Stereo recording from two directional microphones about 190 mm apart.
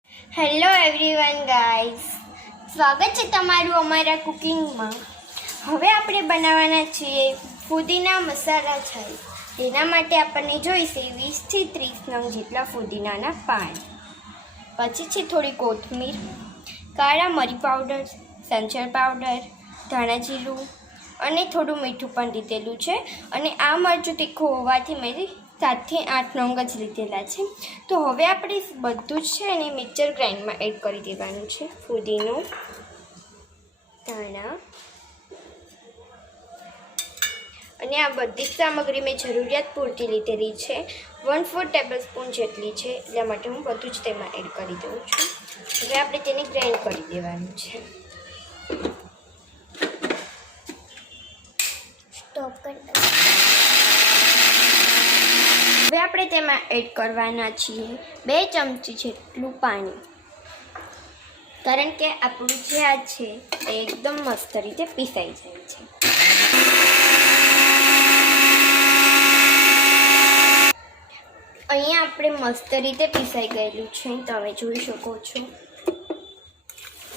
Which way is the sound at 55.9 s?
15° right (ahead or behind).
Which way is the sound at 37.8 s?
5° left (ahead or behind).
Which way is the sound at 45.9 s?
5° right (ahead or behind).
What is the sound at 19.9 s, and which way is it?
A woman's voice, 5° right (ahead or behind).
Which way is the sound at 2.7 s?
5° right (ahead or behind).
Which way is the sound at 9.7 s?
10° right (ahead or behind).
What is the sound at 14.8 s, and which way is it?
A woman's voice, 25° right (ahead or behind).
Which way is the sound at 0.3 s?
5° left (ahead or behind).